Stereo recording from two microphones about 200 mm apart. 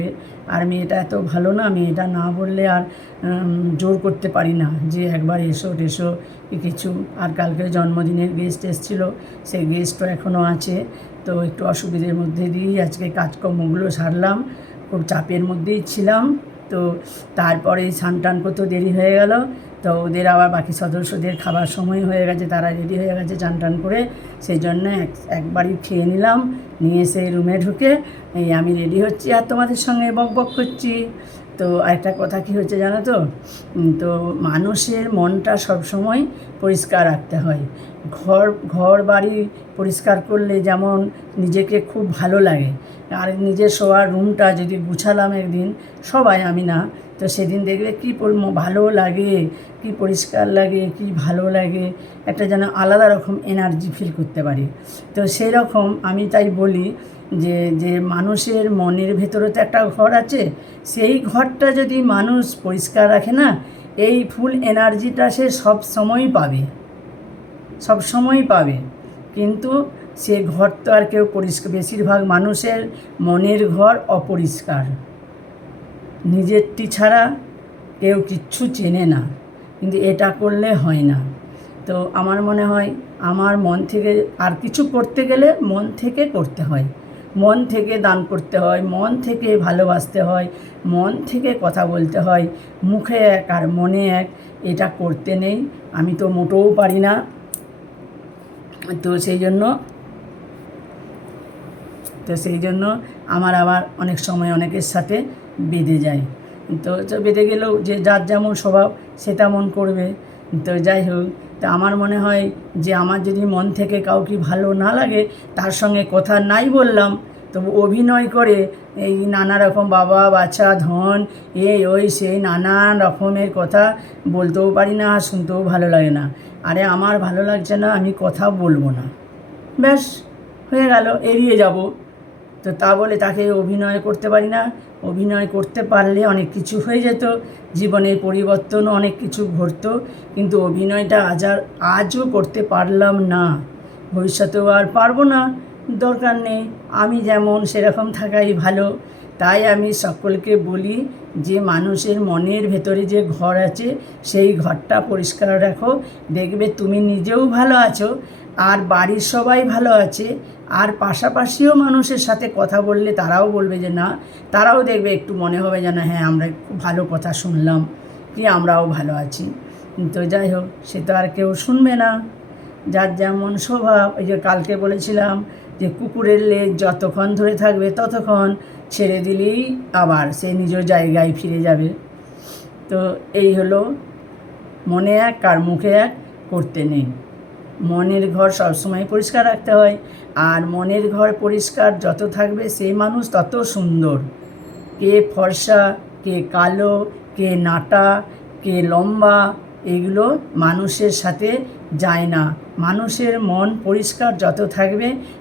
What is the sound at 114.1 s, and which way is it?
A woman's voice, 15° right (ahead or behind).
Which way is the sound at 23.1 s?
15° right (ahead or behind).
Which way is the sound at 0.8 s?
15° right (ahead or behind).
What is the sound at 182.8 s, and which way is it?
Speech, 15° right (ahead or behind).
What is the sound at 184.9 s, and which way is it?
Speech, 15° right (ahead or behind).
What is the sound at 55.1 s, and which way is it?
A woman's voice, 15° right (ahead or behind).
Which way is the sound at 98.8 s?
15° right (ahead or behind).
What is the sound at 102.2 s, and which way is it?
Speech, 15° right (ahead or behind).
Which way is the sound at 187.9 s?
15° right (ahead or behind).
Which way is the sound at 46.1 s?
15° right (ahead or behind).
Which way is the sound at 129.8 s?
15° right (ahead or behind).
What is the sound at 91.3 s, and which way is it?
Speech, 15° right (ahead or behind).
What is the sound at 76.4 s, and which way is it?
Speech, 15° right (ahead or behind).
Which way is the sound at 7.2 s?
15° right (ahead or behind).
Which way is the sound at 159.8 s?
15° right (ahead or behind).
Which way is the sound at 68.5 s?
15° right (ahead or behind).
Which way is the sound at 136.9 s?
15° right (ahead or behind).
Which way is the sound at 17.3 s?
15° right (ahead or behind).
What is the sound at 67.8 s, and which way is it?
A woman's voice, 15° right (ahead or behind).